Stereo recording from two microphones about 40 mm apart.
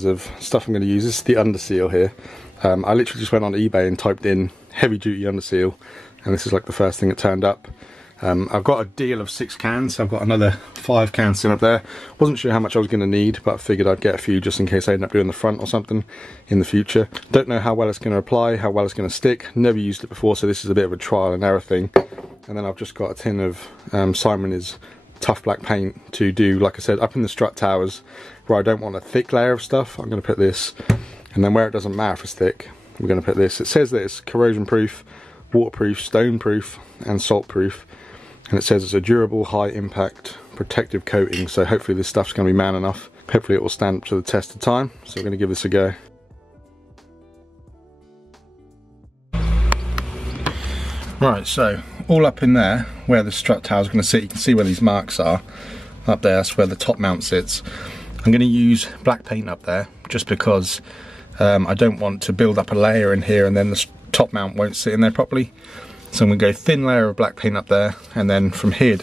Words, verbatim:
Of stuff I'm going to use. This is the underseal here. Um, I literally just went on eBay and typed in heavy duty underseal, and this is like the first thing that turned up. Um, I've got a deal of six cans, so I've got another five cans sitting up there. Wasn't sure how much I was going to need, but I figured I'd get a few just in case I end up doing the front or something in the future. Don't know how well it's going to apply, how well it's going to stick. Never used it before, so this is a bit of a trial and error thing. And then I've just got a tin of um, Simon's tough black paint to do, like I said, up in the strut towers where I don't want a thick layer of stuff. I'm going to put this, and then where it doesn't matter if it's thick, we're going to put this. It says that it's corrosion proof, waterproof, stone proof and salt proof, and it says it's a durable high impact protective coating, so hopefully this stuff's going to be man enough. Hopefully it will stand up to the test of time, so we're going to give this a go. Right, so all up in there where the strut tower is going to sit, you can see where these marks are. Up there, that's where the top mount sits. I'm going to use black paint up there just because um, I don't want to build up a layer in here and then the top mount won't sit in there properly. So I'm going to go thin layer of black paint up there, and then from here down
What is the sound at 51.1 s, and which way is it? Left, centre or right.
Speech, centre.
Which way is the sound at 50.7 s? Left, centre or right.
Centre.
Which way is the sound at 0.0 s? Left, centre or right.
Centre.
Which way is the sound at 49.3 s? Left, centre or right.
Centre.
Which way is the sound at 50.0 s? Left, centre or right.
Centre.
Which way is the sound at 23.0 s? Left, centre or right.
Centre.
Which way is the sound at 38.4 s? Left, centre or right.
Left.